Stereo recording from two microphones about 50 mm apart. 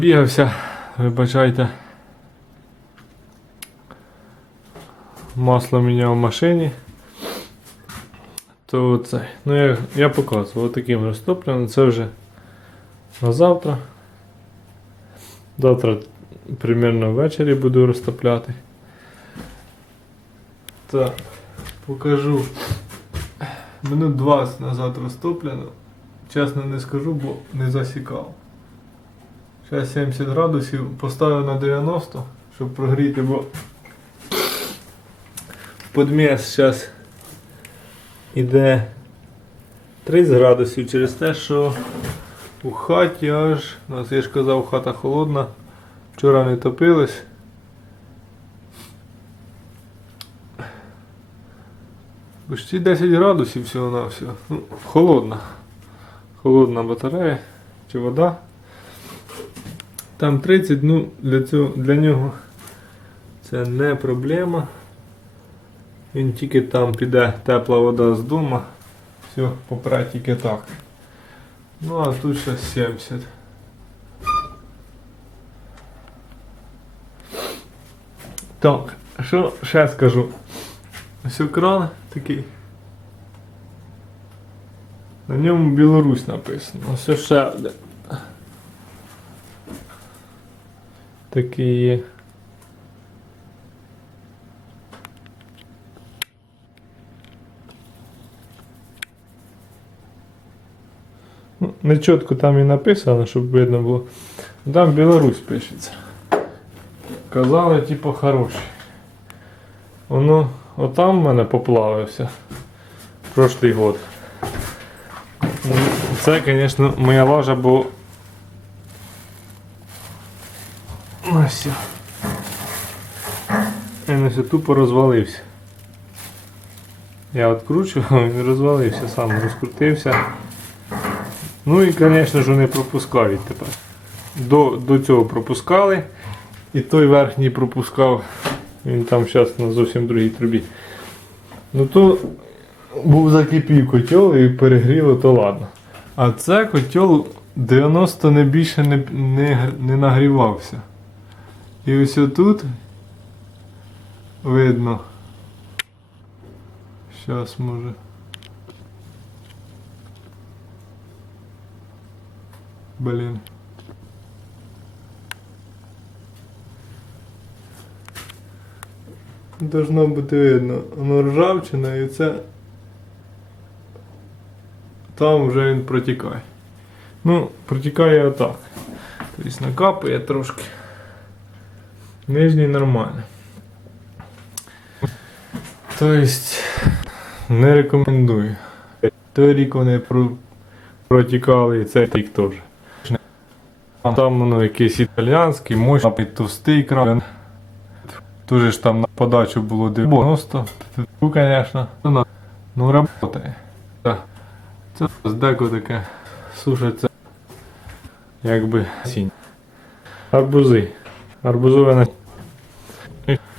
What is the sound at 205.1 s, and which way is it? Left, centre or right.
Speech, centre.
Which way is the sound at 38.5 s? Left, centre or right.
Centre.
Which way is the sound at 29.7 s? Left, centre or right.
Centre.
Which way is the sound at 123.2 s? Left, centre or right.
Right.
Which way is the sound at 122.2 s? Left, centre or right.
Right.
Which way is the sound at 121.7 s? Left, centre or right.
Centre.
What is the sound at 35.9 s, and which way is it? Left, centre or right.
Speech, centre.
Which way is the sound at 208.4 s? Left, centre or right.
Centre.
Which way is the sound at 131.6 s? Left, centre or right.
Right.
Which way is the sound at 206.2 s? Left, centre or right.
Centre.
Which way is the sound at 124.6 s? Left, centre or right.
Right.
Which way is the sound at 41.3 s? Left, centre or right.
Centre.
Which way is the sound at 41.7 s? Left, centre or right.
Centre.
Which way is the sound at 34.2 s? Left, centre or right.
Centre.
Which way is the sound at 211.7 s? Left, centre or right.
Centre.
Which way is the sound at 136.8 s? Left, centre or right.
Right.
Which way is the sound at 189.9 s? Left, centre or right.
Centre.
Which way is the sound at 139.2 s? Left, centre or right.
Right.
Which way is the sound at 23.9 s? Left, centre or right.
Centre.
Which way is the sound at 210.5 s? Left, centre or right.
Right.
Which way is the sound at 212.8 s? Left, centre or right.
Centre.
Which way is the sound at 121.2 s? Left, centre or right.
Centre.